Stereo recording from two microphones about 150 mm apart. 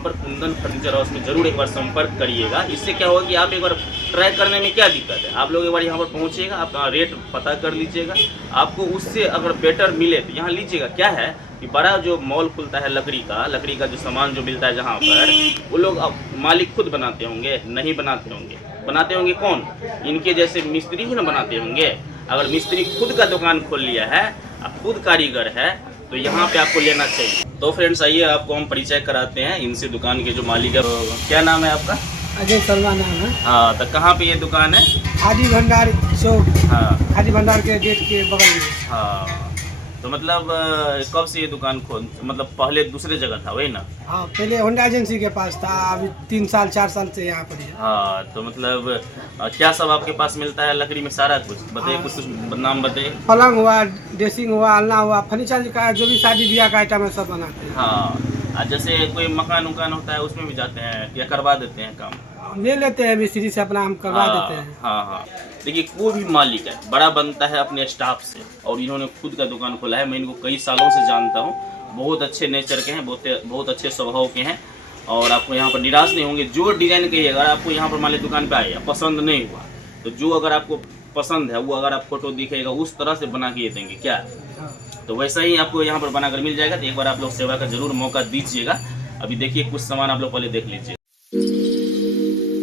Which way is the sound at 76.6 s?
10° left (ahead or behind).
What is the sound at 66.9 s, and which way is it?
Speech, 5° left (ahead or behind).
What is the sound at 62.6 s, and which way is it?
Speech, 15° right (ahead or behind).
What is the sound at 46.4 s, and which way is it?
Speech, 20° right (ahead or behind).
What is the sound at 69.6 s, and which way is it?
A man's voice, 10° left (ahead or behind).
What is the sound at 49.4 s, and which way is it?
Speech, 10° left (ahead or behind).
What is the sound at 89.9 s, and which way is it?
A man's voice, 10° left (ahead or behind).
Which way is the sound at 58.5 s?
10° left (ahead or behind).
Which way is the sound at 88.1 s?
10° left (ahead or behind).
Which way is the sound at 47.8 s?
20° left (ahead or behind).